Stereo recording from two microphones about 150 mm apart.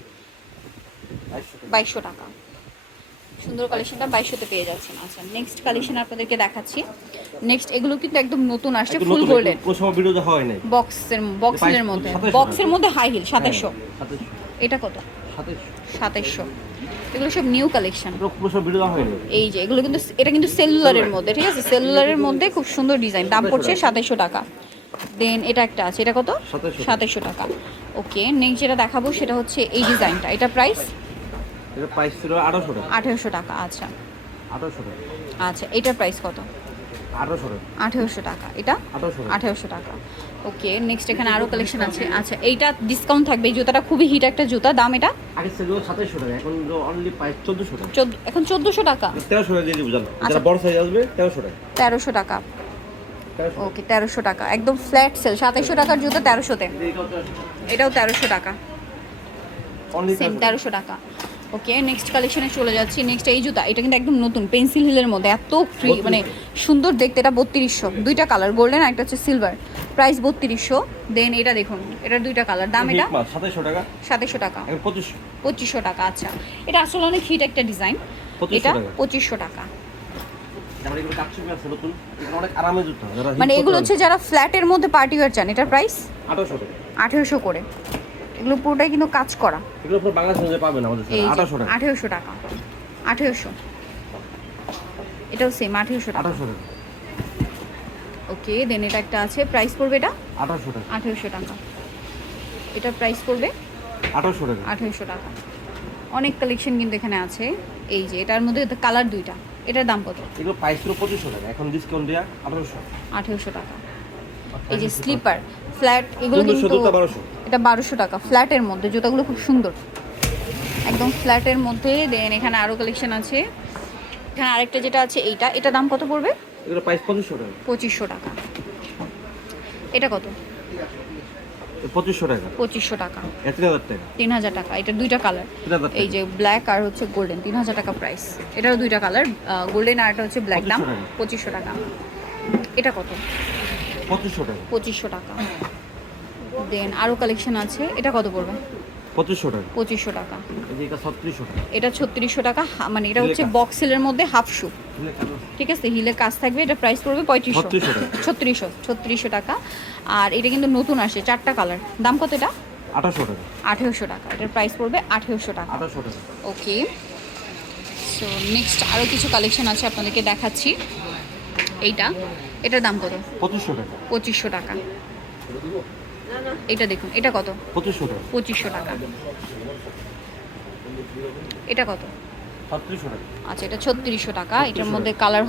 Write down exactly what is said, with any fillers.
বাইশশো টাকা। সুন্দর কালেকশনটা বাইশশোতে পেয়ে যাচ্ছেন। আচ্ছা নেক্সট কালেকশন আপনাদেরকে দেখাচ্ছি। নেক্সট এগুলো কিন্তু একদম নতুন আসছে, ফুল গোল্ডেন, ভিডিওতে হয় নাই, বক্সের বক্সের মধ্যে বক্সের মধ্যে হাই হিল সাতাশশো। এটা কত? সাতাশশো। এগুলো সব নিউ কালেকশন, এই যে এগুলো কিন্তু এটা কিন্তু সেলুলারের মধ্যে, ঠিক আছে, সেলুলারের মধ্যে খুব সুন্দর ডিজাইন, দাম পড়ছে সাতাশশো টাকা। দেন এটা একটা আছে, এটা কত? সাতাশশো টাকা। ওকে নেক্সট যেটা দেখাবো সেটা হচ্ছে এই ডিজাইনটা, এটা প্রাইস এটা প্রাইস ছিল আঠারোশো টাকা। আঠারোশো টাকা। আচ্ছা আঠারোশো টাকা। আচ্ছা এটার প্রাইস কত? আঠারোশো টাকা। আঠারোশো টাকা। এটা আঠারোশো টাকা। ওকে নেক্সট এখানে আরো কালেকশন আছে। আচ্ছা এইটা ডিসকাউন্ট থাকবে, এই জুতাটা খুবই হিট একটা জুতা, দাম এটা আগে ছিল সাতাশশো টাকা, এখন অনলি প্রাইস চোদ্দশো টাকা। এখন চোদ্দশো টাকা, তেরোশো টাকা দিয়ে দিব জানো, যারা বড় সাইজ আসবে তেরোশো টাকা। তেরোশো টাকা। ওকে তেরোশো টাকা, একদম ফ্ল্যাট সেল, সাতাশশো টাকার জুতা তেরোশোতে। এটাও তেরোশো টাকা, সেম তেরোশো টাকা। ওকে নেক্সট কালেকশনে চলে যাচ্ছি। নেক্সট এই জুতা, এটা কিন্তু একদম নতুন পেন্সিল হিলের মধ্যে, এত ফ্রি মানে সুন্দর দেখতে, এটা বত্রিশশো, দুইটা কালার, গোল্ডেন একটা হচ্ছে সিলভার, প্রাইস বত্রিশশো। দেন এটা দেখুন, এটার দুইটা কালার, দাম এটা সাতাশশো টাকা। সাতাশশো টাকা। পঁচিশশো টাকা। আচ্ছা এটা আসলে অনেক হিট একটা ডিজাইন, এটা পঁচিশশো টাকা। মানে এগুলো হচ্ছে যারা ফ্ল্যাটের মধ্যে পার্টি ওয়্যার চান, এটার প্রাইস আঠারোশো টাকা। আঠারোশো করে, এগুলো পুরোটাই কিন্তু কাজ করা, এগুলো পুরো বাংলাদেশে পাবেন আমাদের আঠারোশো টাকা। আঠারোশো টাকা। আঠারোশো। এটাও সেম আঠারোশো টাকা। আঠারোশো টাকা। ওকে দেন এটা একটা আছে, প্রাইস পড়বে এটা আঠারোশো টাকা। আঠারোশো টাকা। এটা প্রাইস পড়বে আঠারোশো টাকা। আঠারোশো টাকা। অনেক কালেকশন কিন্তু এখানে আছে, এই যে এটার মধ্যে কালার দুইটা, এটার দাম কত? এগুলো প্রাইস ছিল পঁচিশশো টাকা, এখন ডিসকাউন্ট দেয়া আঠারোশো। আঠারোশো টাকা। এই যে স্লিপার ফ্ল্যাট, এগুলো কিন্তু এটা বারোশো টাকা, ফ্ল্যাটের মধ্যে জুতাগুলো খুব সুন্দর, একদম ফ্ল্যাটের মধ্যে। দেন এখানে আরো কালেকশন আছে, এখানে আরেকটা যেটা আছে এইটা, এটা দাম কত পড়বে? এগুলো প্রাইস পঁচিশশো টাকা। পঁচিশশো টাকা। এটা কত? পঁচিশশো টাকা। পঁচিশশো টাকা। তিন হাজার টাকা। তিন হাজার টাকা। এটা দুইটা কালার, এই যে ব্ল্যাক আর হচ্ছে গোল্ডেন, তিন হাজার টাকা প্রাইস। এটারও দুইটা কালার, গোল্ডেন আর এটা হচ্ছে ব্ল্যাক, দাম পঁচিশশো টাকা। এটা কত? পঁচিশশো টাকা। পঁচিশশো টাকা। দেন আরো কালেকশন আছে, এটা কত পড়বে? পঁচিশশো টাকা। পঁচিশশো টাকা। এটা ছত্রিশশো টাকা। এটা ছত্রিশশো টাকা, মানে এটা হচ্ছে বক্স সেলের মধ্যে হাফ শু, ঠিক আছে, হিলে কাজ থাকবে, এটা প্রাইস পড়বে পঁয়ত্রিশশো। ছত্রিশশো। ছত্রিশশো টাকা। আর এটা কিন্তু নতুন আসে, চারটা কালার, দাম কত এটা? আঠারোশো টাকা। আঠারোশো টাকা। এটার প্রাইস পড়বে আঠারোশো টাকা। আঠারোশো টাকা। ওকে সো নেক্সট আরো কিছু কালেকশন আছে আপনাদেরকে দেখাচ্ছি। এইটা, এটার দাম কত? পঁচিশশো টাকা। পঁচিশশো টাকা। এটা দেখুন, এটা কত? পঁচিশশো টাকা। পঁচিশশো টাকা। এটা কত? ছত্রিশশো টাকা। আচ্ছা এটা ছত্রিশশো টাকা। এটার মধ্যে কালার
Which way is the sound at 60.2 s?
30° left (ahead or behind).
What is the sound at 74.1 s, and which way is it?
A woman's voice, 25° left (ahead or behind).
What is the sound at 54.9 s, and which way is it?
A woman's voice, 25° left (ahead or behind).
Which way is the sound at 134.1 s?
25° left (ahead or behind).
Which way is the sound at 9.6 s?
45° right (ahead or behind).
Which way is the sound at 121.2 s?
25° left (ahead or behind).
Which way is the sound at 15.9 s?
25° left (ahead or behind).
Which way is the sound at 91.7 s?
20° left (ahead or behind).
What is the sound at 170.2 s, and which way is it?
Speech, 40° left (ahead or behind).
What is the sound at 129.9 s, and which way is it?
A woman's voice, 25° left (ahead or behind).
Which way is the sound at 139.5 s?
25° left (ahead or behind).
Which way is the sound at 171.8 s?
35° left (ahead or behind).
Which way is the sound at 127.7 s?
25° left (ahead or behind).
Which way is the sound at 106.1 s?
15° left (ahead or behind).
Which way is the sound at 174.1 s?
20° left (ahead or behind).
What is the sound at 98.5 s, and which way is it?
A woman's voice, 30° left (ahead or behind).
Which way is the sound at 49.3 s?
45° right (ahead or behind).